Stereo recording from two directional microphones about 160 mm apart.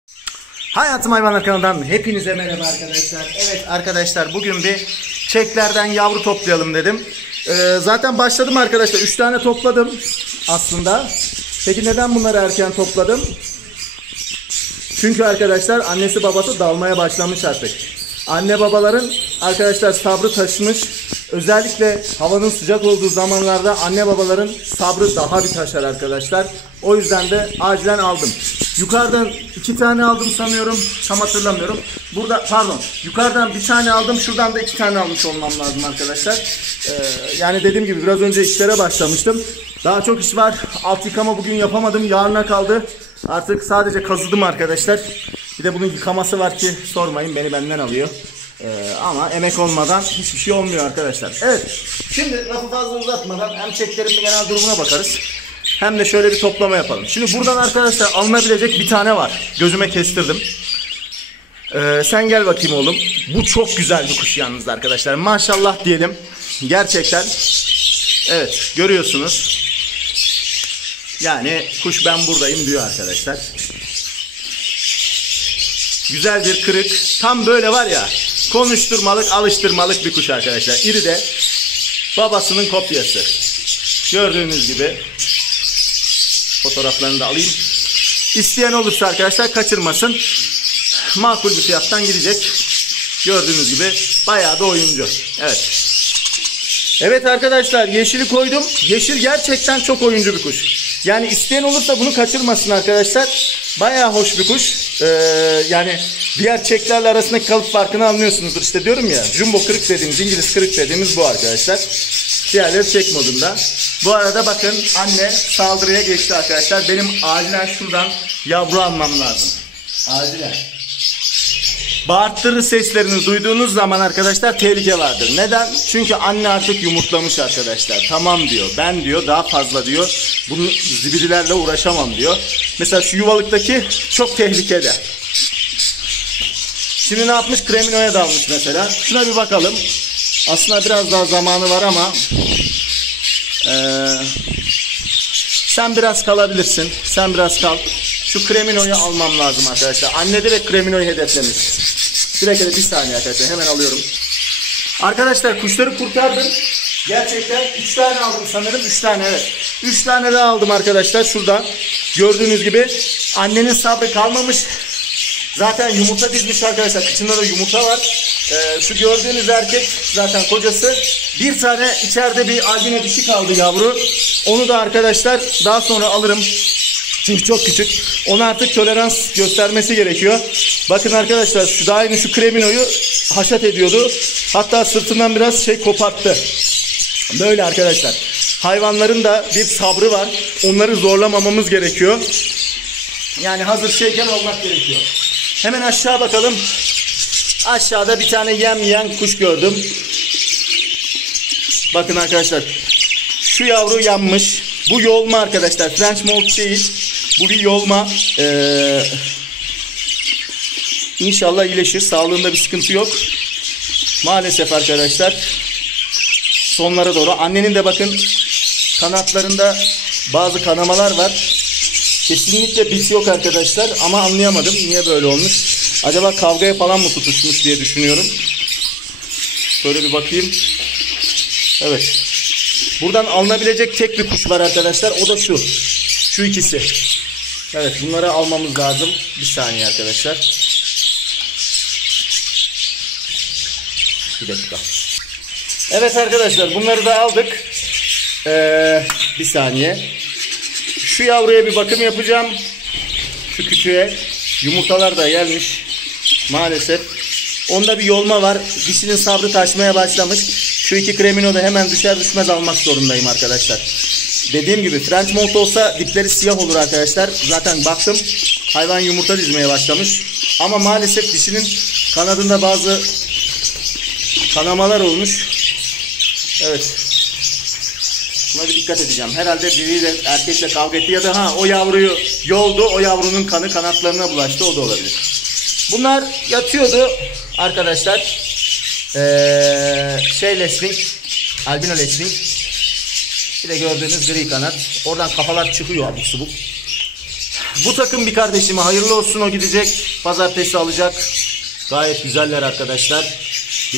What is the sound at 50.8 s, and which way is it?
A man's voice, 30° right (ahead or behind).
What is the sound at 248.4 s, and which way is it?
A man's voice, 10° right (ahead or behind).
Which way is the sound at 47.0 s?
25° right (ahead or behind).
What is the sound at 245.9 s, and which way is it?
A man's voice, 25° right (ahead or behind).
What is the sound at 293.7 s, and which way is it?
Speech, 5° right (ahead or behind).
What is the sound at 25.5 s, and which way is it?
Speech, 15° right (ahead or behind).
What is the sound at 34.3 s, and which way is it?
Speech, 5° left (ahead or behind).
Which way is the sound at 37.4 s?
20° right (ahead or behind).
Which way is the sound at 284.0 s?
15° right (ahead or behind).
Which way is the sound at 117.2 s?
20° right (ahead or behind).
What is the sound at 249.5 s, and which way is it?
A man's voice, 30° right (ahead or behind).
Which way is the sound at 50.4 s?
55° right (ahead or behind).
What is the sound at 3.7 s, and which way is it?
Speech, 25° right (ahead or behind).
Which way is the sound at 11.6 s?
20° right (ahead or behind).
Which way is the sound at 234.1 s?
20° right (ahead or behind).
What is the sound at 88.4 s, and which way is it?
Speech, 5° right (ahead or behind).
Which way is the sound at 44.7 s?
35° right (ahead or behind).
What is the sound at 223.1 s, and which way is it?
Speech, 25° right (ahead or behind).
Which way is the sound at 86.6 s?
20° left (ahead or behind).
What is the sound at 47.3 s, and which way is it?
Speech, 35° right (ahead or behind).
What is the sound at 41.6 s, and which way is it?
Speech, 30° right (ahead or behind).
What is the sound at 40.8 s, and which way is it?
Speech, 15° right (ahead or behind).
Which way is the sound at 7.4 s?
20° right (ahead or behind).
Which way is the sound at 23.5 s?
15° right (ahead or behind).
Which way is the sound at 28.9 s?
30° right (ahead or behind).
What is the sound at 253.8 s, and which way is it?
Speech, 5° left (ahead or behind).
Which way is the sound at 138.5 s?
25° right (ahead or behind).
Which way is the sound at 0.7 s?
15° right (ahead or behind).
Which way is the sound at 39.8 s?
40° right (ahead or behind).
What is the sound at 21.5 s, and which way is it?
Speech, 15° right (ahead or behind).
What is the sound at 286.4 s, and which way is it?
Speech, 5° right (ahead or behind).